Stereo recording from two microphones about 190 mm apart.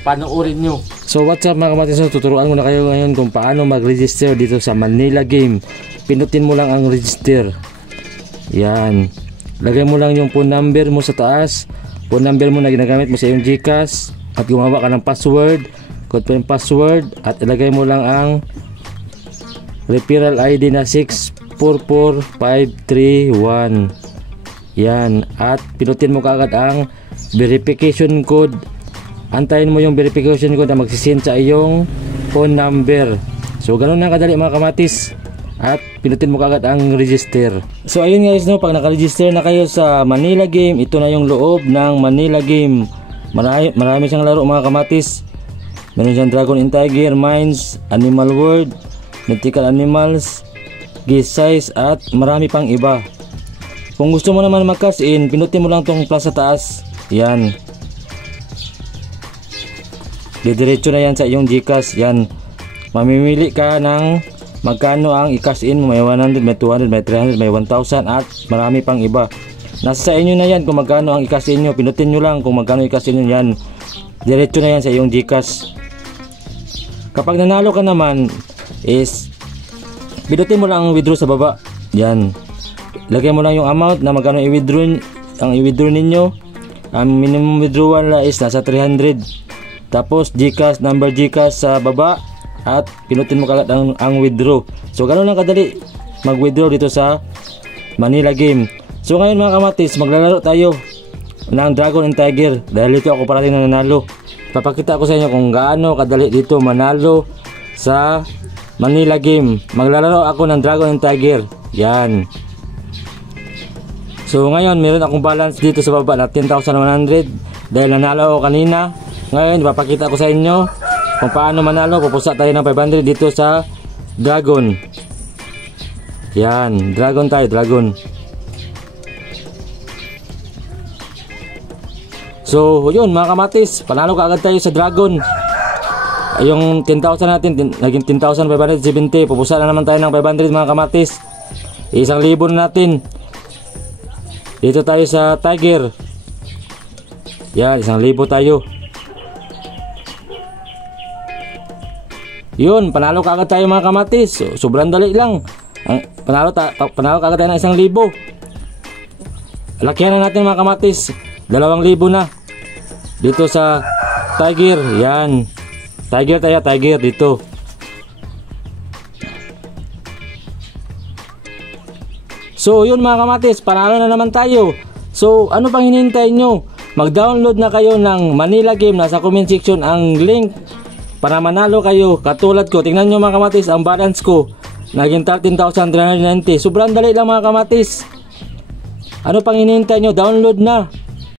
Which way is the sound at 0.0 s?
Centre (ahead or behind).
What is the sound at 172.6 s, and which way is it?
Speech, 30° right (ahead or behind).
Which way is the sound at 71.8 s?
35° right (ahead or behind).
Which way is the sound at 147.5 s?
30° right (ahead or behind).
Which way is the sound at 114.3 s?
30° right (ahead or behind).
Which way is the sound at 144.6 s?
30° right (ahead or behind).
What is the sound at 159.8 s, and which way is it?
Speech, 30° right (ahead or behind).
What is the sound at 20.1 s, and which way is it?
Speech, 45° right (ahead or behind).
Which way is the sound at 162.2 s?
Centre (ahead or behind).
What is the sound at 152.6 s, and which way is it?
Speech, 30° right (ahead or behind).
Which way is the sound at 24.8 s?
45° right (ahead or behind).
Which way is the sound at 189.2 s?
30° right (ahead or behind).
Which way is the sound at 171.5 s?
Centre (ahead or behind).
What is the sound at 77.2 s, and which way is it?
Speech, 35° right (ahead or behind).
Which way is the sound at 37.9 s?
35° right (ahead or behind).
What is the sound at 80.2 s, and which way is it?
Speech, 35° right (ahead or behind).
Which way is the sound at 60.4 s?
35° right (ahead or behind).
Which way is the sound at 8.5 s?
50° right (ahead or behind).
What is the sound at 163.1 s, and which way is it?
Speech, 30° right (ahead or behind).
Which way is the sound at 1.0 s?
50° right (ahead or behind).